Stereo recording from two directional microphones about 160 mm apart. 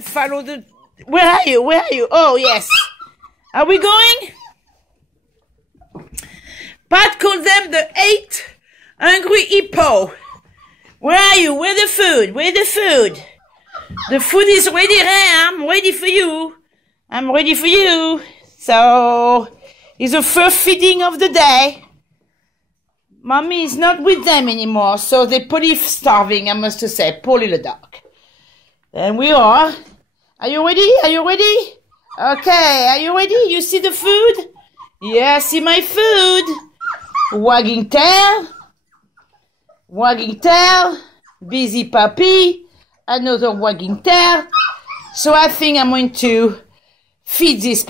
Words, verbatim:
Follow the... Where are you? Where are you? Oh, yes. Are we going? Pat called them the eight hungry hippo. Where are you? Where's the food? Where's the food? The food is ready, I'm ready for you. I'm ready for you. So, it's the first feeding of the day. Mommy is not with them anymore, so they're pretty starving, I must say. Poor little dog. And we are. Are you ready? Are you ready? Okay, are you ready? You see the food? Yeah, see my food. Wagging tail. Wagging tail. Busy puppy. Another wagging tail. So I think I'm going to feed this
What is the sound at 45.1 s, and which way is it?
Speech, 5° left (ahead or behind).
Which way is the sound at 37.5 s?
30° left (ahead or behind).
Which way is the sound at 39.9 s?
30° left (ahead or behind).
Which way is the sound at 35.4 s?
Centre (ahead or behind).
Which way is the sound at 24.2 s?
30° left (ahead or behind).